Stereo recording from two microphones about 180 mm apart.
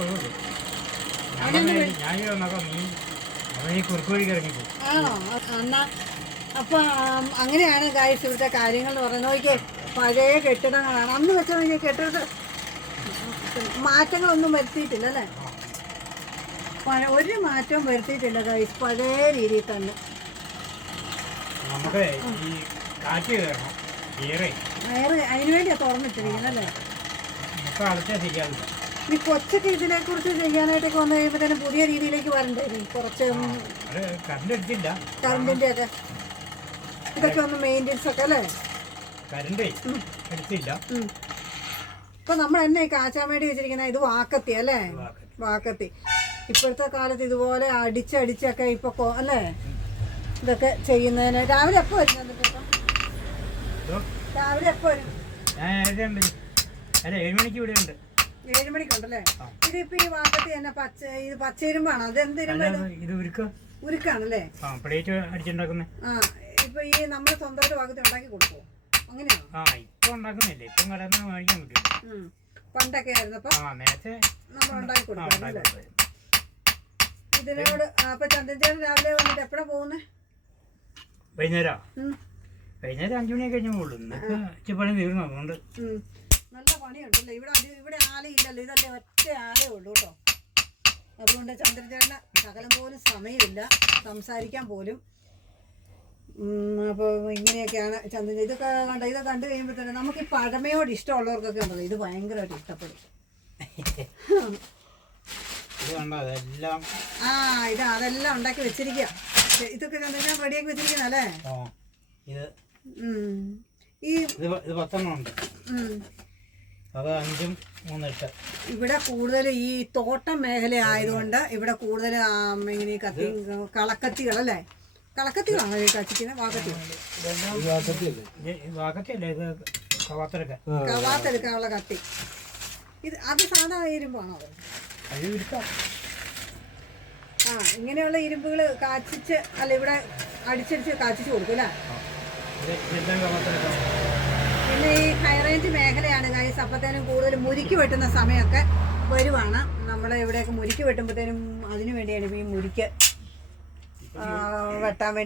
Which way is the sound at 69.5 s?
Centre (ahead or behind).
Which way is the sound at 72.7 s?
50° right (ahead or behind).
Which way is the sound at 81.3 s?
Centre (ahead or behind).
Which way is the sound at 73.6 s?
Centre (ahead or behind).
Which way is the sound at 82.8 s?
5° left (ahead or behind).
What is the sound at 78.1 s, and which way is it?
Music, 55° right (ahead or behind).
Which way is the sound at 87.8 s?
70° right (ahead or behind).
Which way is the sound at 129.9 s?
Centre (ahead or behind).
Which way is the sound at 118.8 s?
65° right (ahead or behind).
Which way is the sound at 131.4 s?
60° right (ahead or behind).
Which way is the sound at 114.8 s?
10° left (ahead or behind).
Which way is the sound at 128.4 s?
10° left (ahead or behind).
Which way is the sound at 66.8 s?
50° right (ahead or behind).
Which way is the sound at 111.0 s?
70° right (ahead or behind).